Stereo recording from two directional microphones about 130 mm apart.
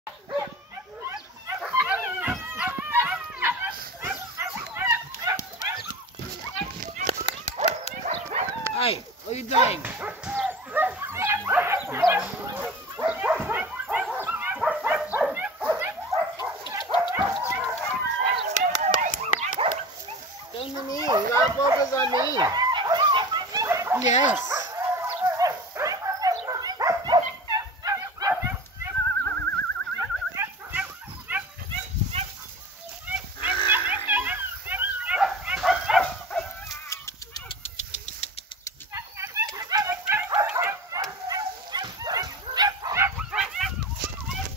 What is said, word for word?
Hey, what are you doing? Turn to me, you gotta focus on me. Yes.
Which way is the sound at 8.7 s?
50° left (ahead or behind).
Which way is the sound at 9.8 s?
15° right (ahead or behind).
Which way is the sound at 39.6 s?
30° right (ahead or behind).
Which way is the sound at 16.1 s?
25° right (ahead or behind).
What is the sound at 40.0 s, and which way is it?
Dog, 15° right (ahead or behind).